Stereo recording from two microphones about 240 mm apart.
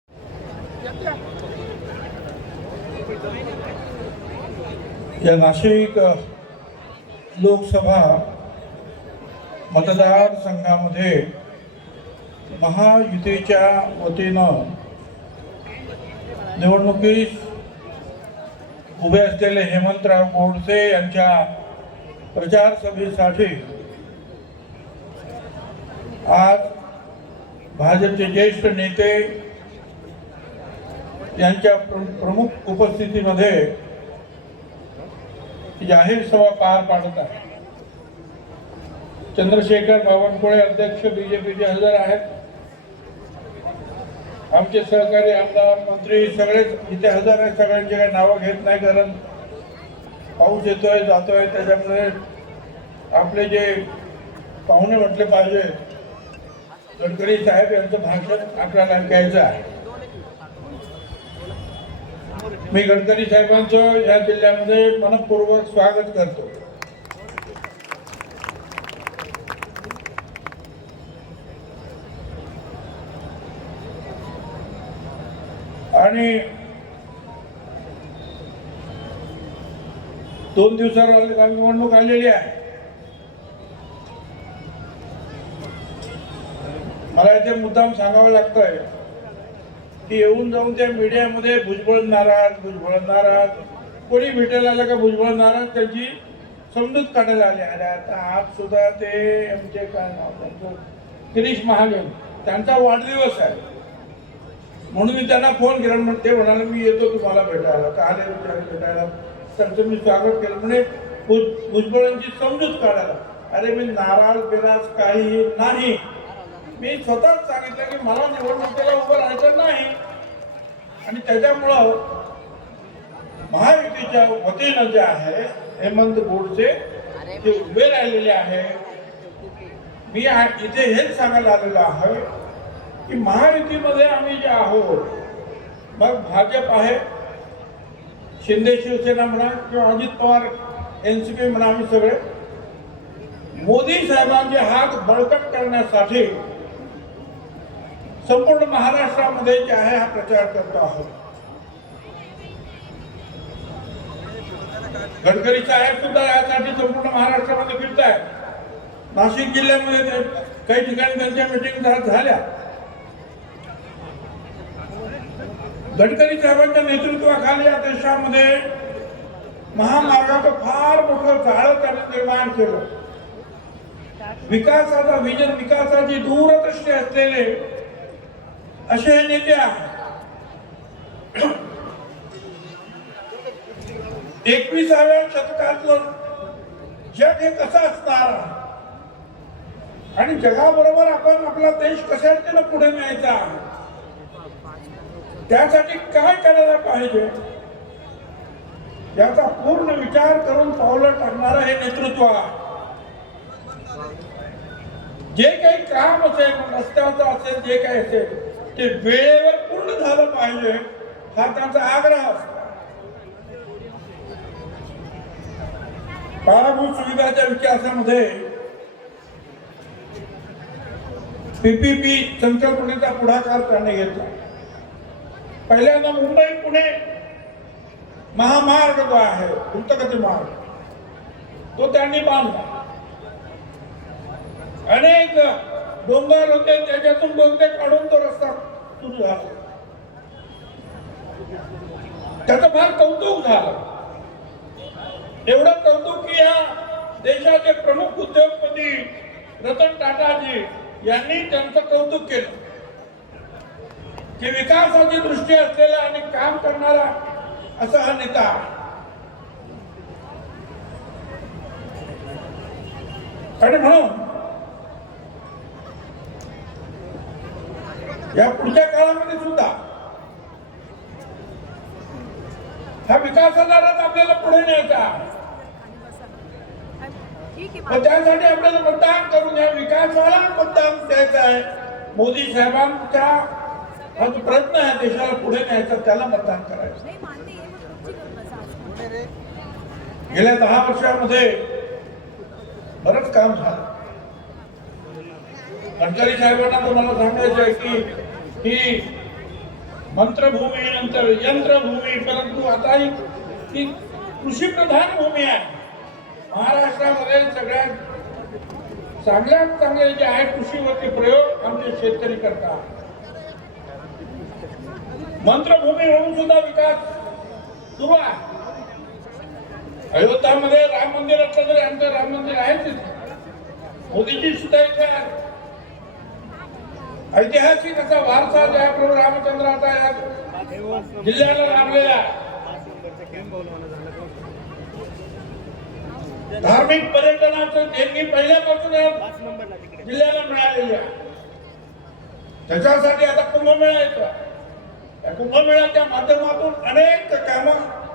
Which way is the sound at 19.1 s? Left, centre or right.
Left.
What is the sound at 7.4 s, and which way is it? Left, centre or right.
A man's voice, left.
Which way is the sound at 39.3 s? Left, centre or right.
Left.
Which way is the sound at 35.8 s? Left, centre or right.
Left.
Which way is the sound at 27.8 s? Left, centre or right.
Left.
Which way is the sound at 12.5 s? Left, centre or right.
Left.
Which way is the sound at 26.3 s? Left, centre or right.
Left.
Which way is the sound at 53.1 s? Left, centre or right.
Left.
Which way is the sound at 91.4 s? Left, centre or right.
Left.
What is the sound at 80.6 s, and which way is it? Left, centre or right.
A man's voice, left.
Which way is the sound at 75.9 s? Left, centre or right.
Left.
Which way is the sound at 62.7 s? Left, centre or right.
Left.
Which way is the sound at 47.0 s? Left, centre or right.
Left.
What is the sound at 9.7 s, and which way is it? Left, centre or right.
A man's voice, left.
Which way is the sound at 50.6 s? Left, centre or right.
Left.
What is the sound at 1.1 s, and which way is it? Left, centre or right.
Speech, right.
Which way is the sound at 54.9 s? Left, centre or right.
Left.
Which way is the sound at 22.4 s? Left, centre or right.
Left.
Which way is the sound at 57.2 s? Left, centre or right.
Left.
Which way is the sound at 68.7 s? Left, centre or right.
Centre.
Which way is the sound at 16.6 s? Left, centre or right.
Left.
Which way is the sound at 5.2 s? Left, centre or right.
Left.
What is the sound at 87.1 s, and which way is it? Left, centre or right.
A man's voice, left.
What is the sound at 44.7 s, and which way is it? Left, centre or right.
A man's voice, left.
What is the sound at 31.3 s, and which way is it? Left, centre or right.
A man's voice, left.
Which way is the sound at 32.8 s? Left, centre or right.
Left.